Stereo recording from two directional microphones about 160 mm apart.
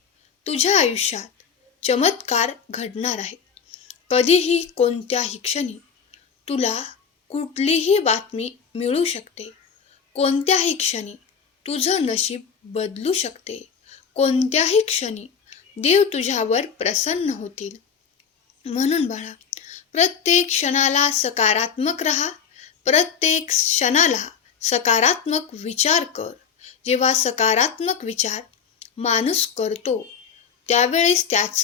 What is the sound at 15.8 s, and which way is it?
A woman's voice, 45° left (ahead or behind).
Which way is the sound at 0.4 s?
40° left (ahead or behind).